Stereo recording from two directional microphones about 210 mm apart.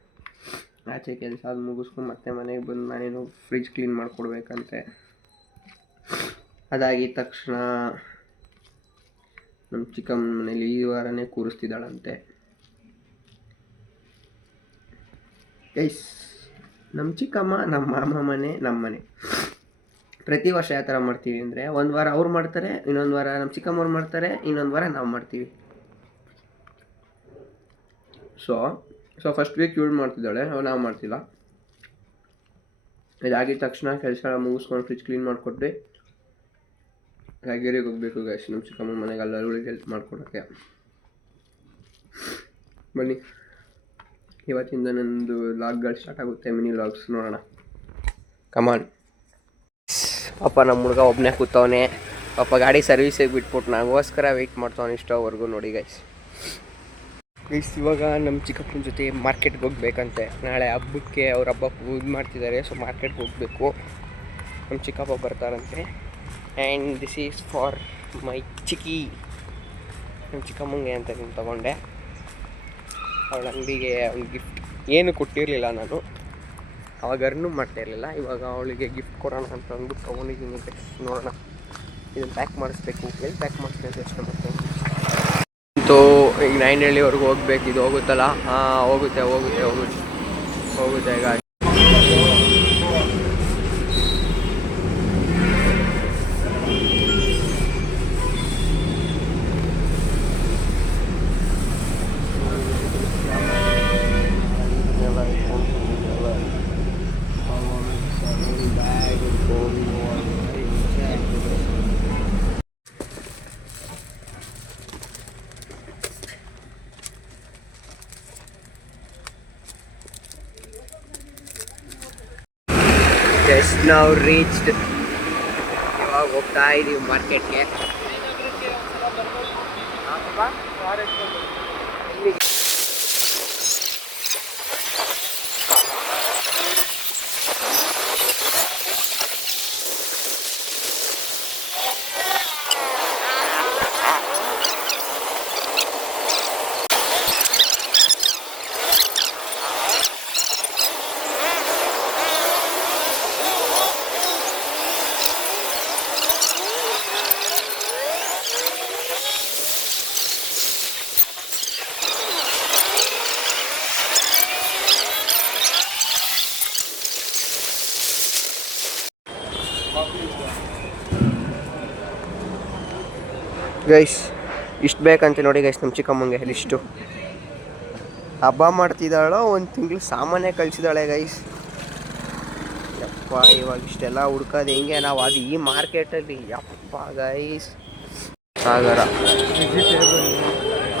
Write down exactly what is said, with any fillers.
ಆಚೆ ಕೆಲಸ ಅದು ಮುಗಿಸ್ಕೊಂಡು ಮತ್ತೆ ಮನೆಗೆ ಬಂದು ನಾನೇನು ಫ್ರಿಜ್ ಕ್ಲೀನ್ ಮಾಡಿಕೊಡ್ಬೇಕಂತೆ. ಅದಾಗಿದ ತಕ್ಷಣ ನಮ್ಮ ಚಿಕ್ಕಮ್ಮನ ಮನೇಲಿ ಈ ವಾರನೇ ಕೂರಿಸ್ತಿದ್ದಾಳಂತೆ. ಎಸ್, ನಮ್ಮ ಚಿಕ್ಕಮ್ಮ ನಮ್ಮ ಮಾಮ ಮನೆ ನಮ್ಮ ಮನೆ. ಪ್ರತಿ ವರ್ಷ ಯಾವ ಥರ ಮಾಡ್ತೀವಿ ಅಂದರೆ, ಒಂದು ವಾರ ಅವ್ರು ಮಾಡ್ತಾರೆ, ಇನ್ನೊಂದು ವಾರ ನಮ್ಮ ಚಿಕ್ಕಮ್ಮವ್ರು ಮಾಡ್ತಾರೆ, ಇನ್ನೊಂದು ವಾರ ನಾವು ಮಾಡ್ತೀವಿ. ಸೊ ಸೊ ಫಸ್ಟ್ ವೀಕ್ ಇವಳು ಮಾಡ್ತಿದ್ದಾಳೆ, ನಾವು ಮಾಡ್ತಿಲ್ಲ. ಇದಾಗಿದ ತಕ್ಷಣ ಕೆಲಸ ಮುಗಿಸ್ಕೊಂಡು ಫ್ರಿಜ್ ಕ್ಲೀನ್ ಮಾಡಿಕೊಟ್ವಿ. ರಾಗೇರಿಗೆ ಹೋಗಬೇಕು ಗಾಯ್ಸ್, ನಮ್ಮ ಚಿಕ್ಕಮ್ಮನ ಮನೆಗೆ ಎಲ್ಲರಿಗೂ ಹೆಲ್ಪ್ ಮಾಡಿಕೊಡೋಕ್ಕೆ. ಬನ್ನಿ, ಇವತ್ತಿಂದ ನನ್ನದು ಲಾಗ್ಗಳು ಸ್ಟಾರ್ಟ್ ಆಗುತ್ತೆ, ಮಿನಿ ಲಾಗ್ಸ್ ನೋಡೋಣ. ಕಮಾನ್. ಪಾಪ ನಮ್ಮ ಹುಡುಗ ಒಬ್ಬನೇ ಕೂತವನೆ. ಪಾಪ ಗಾಡಿ ಸರ್ವಿಸಿಗೆ ಬಿಟ್ಬಿಟ್ಟು ನನಗೋಸ್ಕರ ವೆಯ್ಟ್ ಮಾಡ್ತಾವನೆ ಇಷ್ಟವರೆಗೂ. ನೋಡಿ ಗೈಸ್ ಗೈಸ್ ಇವಾಗ ನಮ್ಮ ಚಿಕ್ಕಪ್ಪನ ಜೊತೆ ಮಾರ್ಕೆಟ್ಗೆ ಹೋಗ್ಬೇಕಂತೆ. ನಾಳೆ ಹಬ್ಬಕ್ಕೆ ಅವ್ರ ಹಬ್ಬಕ್ಕೆ ಇದು ಮಾಡ್ತಿದ್ದಾರೆ, ಸೊ ಮಾರ್ಕೆಟ್ಗೆ ಹೋಗಬೇಕು. ನಮ್ಮ ಚಿಕ್ಕಪ್ಪ ಬರ್ತಾರಂತೆ. And this is for my ಚಿಕ್ಕಿ. ನಮ್ಮ ಚಿಕ್ಕಮ್ಮಂಗೆ ಅಂತ ನೀನು ತೊಗೊಂಡೆ. ಅವಳ ಅಂಗಡಿಗೆ ಒಂದು ಗಿಫ್ಟ್ ಏನು ಕೊಟ್ಟಿರಲಿಲ್ಲ ನಾನು, ಅವಾಗ ಅರ್ನು ಮಾಡ್ತಾಯಿರಲಿಲ್ಲ. ಇವಾಗ ಅವಳಿಗೆ ಗಿಫ್ಟ್ ಕೊಡೋಣ ಅಂತ ಅಂದ್ಬಿಟ್ಟು ತೊಗೊಂಡಿದ್ದೀನಿ. ನೋಡೋಣ, ಇದನ್ನು ಪ್ಯಾಕ್ ಮಾಡಿಸ್ಬೇಕು. ಎಲ್ಲಿ ಪ್ಯಾಕ್ ಮಾಡಿಸ್ತೀನಿ ಅಂತ ಯೋಚನೆ ಮಾಡ್ತೀನಿ. ಸೊ ಈಗ ನೈನಹಳ್ಳಿವರೆಗೂ ಹೋಗ್ಬೇಕು. ಇದು ಹೋಗುತ್ತಲ್ಲ? ಹಾಂ, ಹೋಗುತ್ತೆ ಹೋಗುತ್ತೆ ಹೋಗುತ್ತೆ ಹೋಗುತ್ತೆ ಈಗ. ಜಸ್ಟ್ ನಾವು ರೀಚ್ಡ್. ಇವಾಗ ಹೋಗ್ತಾ ಇದ್ದೀವಿ ಮಾರ್ಕೆಟ್ಗೆ. ಗೈಸ್ ಇಷ್ಟು ಬೇಕಂತ ನೋಡಿ ಗೈಸ್ ನಮ್ಮ ಚಿಕ್ಕಮ್ಮಂಗೆ ಲಿಸ್ಟು. ಹಬ್ಬ ಮಾಡ್ತಿದ್ದಾಳೋ ಒಂದು ತಿಂಗಳು ಸಾಮಾನ್ಯ ಕಳಿಸಿದಾಳೆ ಗೈಸ್. ಯಪ್ಪ ಇವಾಗ ಇಷ್ಟೆಲ್ಲ ಹುಡ್ಕೋದು ಹೆಂಗೆ ನಾವು ಅದು ಈ ಮಾರ್ಕೆಟಲ್ಲಿ. ಯಪ್ಪ ಗೈಸ್ ಸಾಗರ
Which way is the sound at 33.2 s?
10° left (ahead or behind).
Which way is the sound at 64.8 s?
15° left (ahead or behind).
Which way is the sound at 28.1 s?
10° left (ahead or behind).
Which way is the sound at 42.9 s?
15° left (ahead or behind).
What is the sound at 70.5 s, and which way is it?
Speech, centre (ahead or behind).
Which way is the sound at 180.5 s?
10° right (ahead or behind).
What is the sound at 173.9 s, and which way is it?
Speech, centre (ahead or behind).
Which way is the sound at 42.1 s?
10° left (ahead or behind).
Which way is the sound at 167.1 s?
Centre (ahead or behind).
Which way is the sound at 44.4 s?
5° left (ahead or behind).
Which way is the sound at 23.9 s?
15° left (ahead or behind).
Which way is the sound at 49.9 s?
Centre (ahead or behind).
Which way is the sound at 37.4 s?
10° left (ahead or behind).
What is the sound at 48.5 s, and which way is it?
Speech, 5° right (ahead or behind).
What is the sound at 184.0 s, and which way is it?
Speech, 10° right (ahead or behind).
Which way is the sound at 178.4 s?
10° right (ahead or behind).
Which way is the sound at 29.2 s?
10° left (ahead or behind).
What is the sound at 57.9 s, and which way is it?
Speech, 10° left (ahead or behind).